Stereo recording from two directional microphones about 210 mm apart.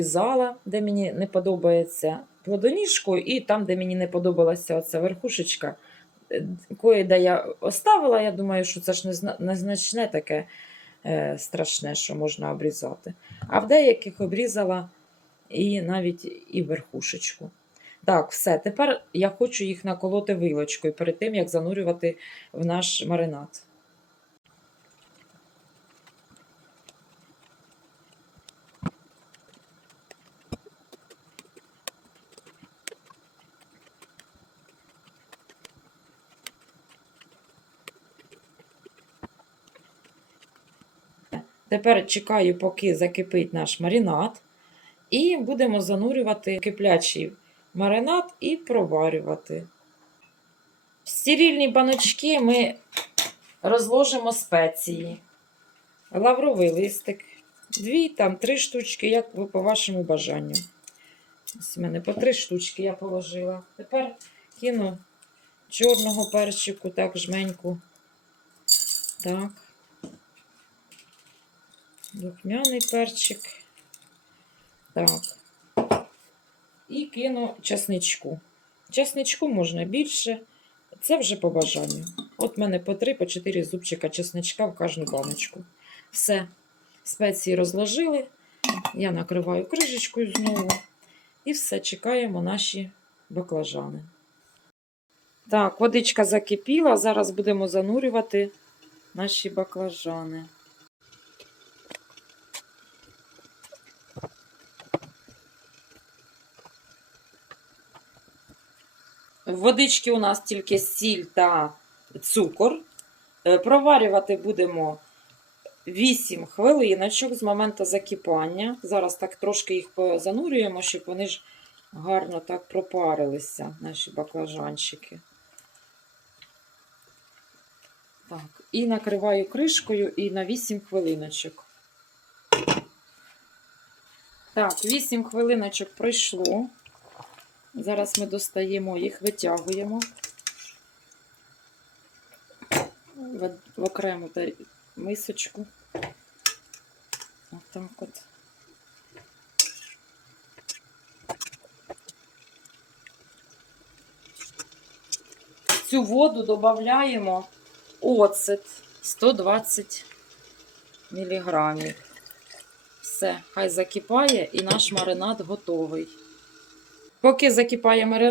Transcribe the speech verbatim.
В'язала, де мені не подобається плодоніжку, і там, де мені не подобалася оця верхушечка, кое-де я оставила, я думаю, що це ж незначне таке е, страшне, що можна обрізати. А в деяких обрізала і навіть і верхушечку. Так, все, тепер я хочу їх наколоти вилочкою перед тим, як занурювати в наш маринад. Тепер чекаю, поки закипить наш маринад, і будемо занурювати киплячий маринад і проварювати. В стерильні баночки ми розложимо спеції. Лавровий листик, дві, там, три штучки, як по вашому бажанню. Ось у мене по три штучки я положила. Тепер кину чорного перчику, так, жменьку. Так. Духмяний перчик. Так. І кину чесничку. Чесничку можна більше. Це вже по бажанню. От в мене по три, по чотири зубчика чесничка в кожну баночку. Все. Спеції розложили. Я накриваю кришечкою знову. І все, чекаємо наші баклажани. Так, водичка закипіла. Зараз будемо занурювати наші баклажани. В водичці у нас тільки сіль та цукор. Проварювати будемо вісім хвилиночок з моменту закипання. Зараз так трошки їх занурюємо, щоб вони ж гарно так пропарилися, наші баклажанчики. Так, і накриваю кришкою і на вісім хвилиночок. Так, вісім хвилиночок пройшло. Зараз ми достаємо їх, витягуємо в окрему мисочку. Отак от. В цю воду додаємо оцет сто двадцять міліграмів. Все, хай закипає і наш маринад готовий. Поки закипає маринад,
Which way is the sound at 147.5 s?
25° left (ahead or behind).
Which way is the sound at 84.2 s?
35° left (ahead or behind).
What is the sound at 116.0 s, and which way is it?
Speech, 30° right (ahead or behind).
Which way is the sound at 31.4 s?
Centre (ahead or behind).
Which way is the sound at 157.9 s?
5° right (ahead or behind).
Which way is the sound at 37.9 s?
Centre (ahead or behind).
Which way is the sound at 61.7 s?
45° left (ahead or behind).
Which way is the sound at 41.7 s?
40° right (ahead or behind).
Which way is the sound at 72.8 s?
45° left (ahead or behind).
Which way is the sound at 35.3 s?
Centre (ahead or behind).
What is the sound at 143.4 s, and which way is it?
Speech, 20° left (ahead or behind).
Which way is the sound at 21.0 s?
Centre (ahead or behind).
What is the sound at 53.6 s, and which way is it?
Speech, 15° right (ahead or behind).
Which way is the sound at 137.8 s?
30° left (ahead or behind).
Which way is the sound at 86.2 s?
40° left (ahead or behind).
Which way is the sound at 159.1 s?
50° right (ahead or behind).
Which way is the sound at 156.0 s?
20° left (ahead or behind).